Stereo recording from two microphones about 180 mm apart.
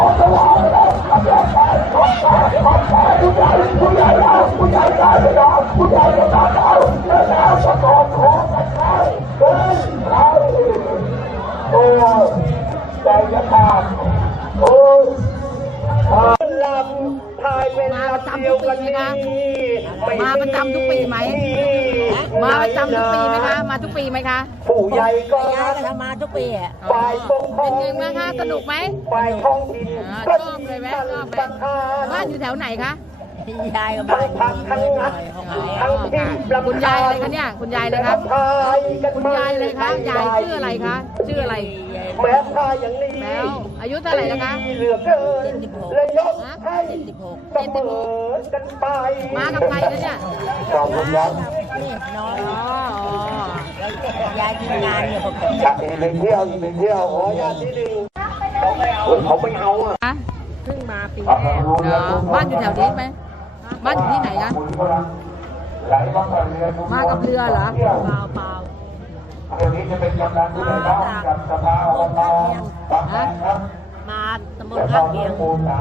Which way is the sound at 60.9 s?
15° right (ahead or behind).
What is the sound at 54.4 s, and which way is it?
Speech, 20° right (ahead or behind).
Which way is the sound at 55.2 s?
Centre (ahead or behind).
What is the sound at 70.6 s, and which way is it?
Speech, 15° right (ahead or behind).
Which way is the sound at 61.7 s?
5° right (ahead or behind).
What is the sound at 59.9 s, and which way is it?
Speech, centre (ahead or behind).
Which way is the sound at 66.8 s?
20° left (ahead or behind).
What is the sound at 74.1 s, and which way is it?
Speech, 5° right (ahead or behind).